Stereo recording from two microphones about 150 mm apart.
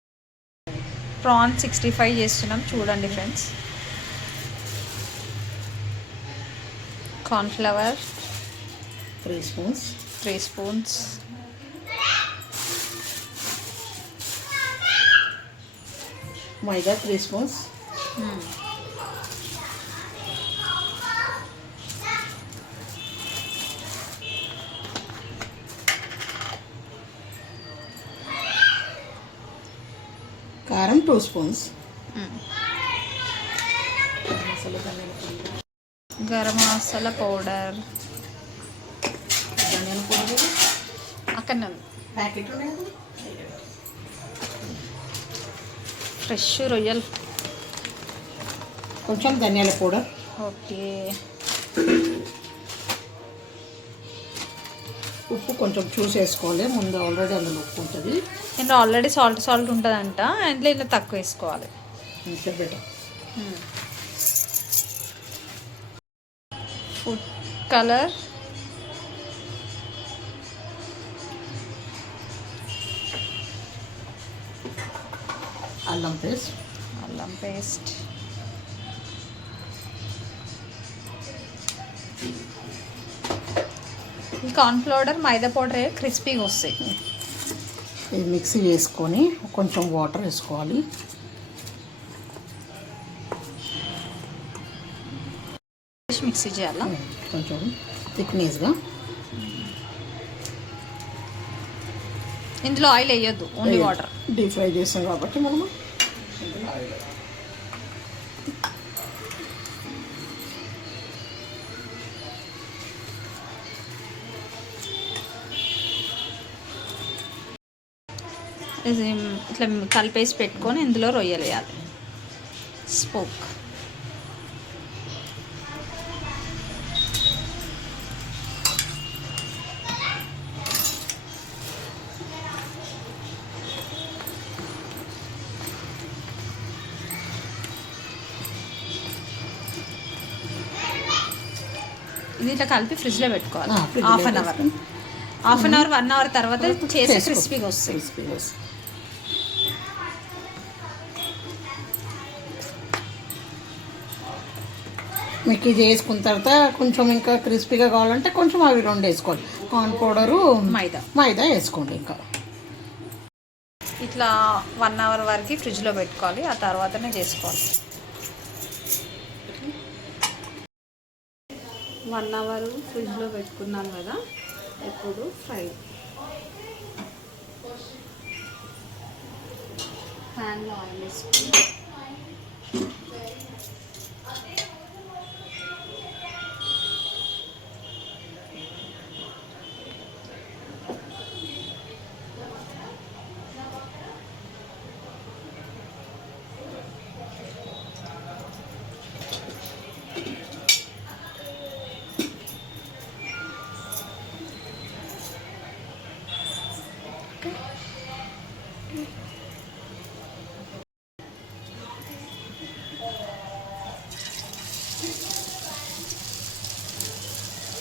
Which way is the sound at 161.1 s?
30° left (ahead or behind).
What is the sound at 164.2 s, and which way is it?
A woman's voice, 5° left (ahead or behind).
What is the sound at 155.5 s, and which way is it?
Speech, 25° left (ahead or behind).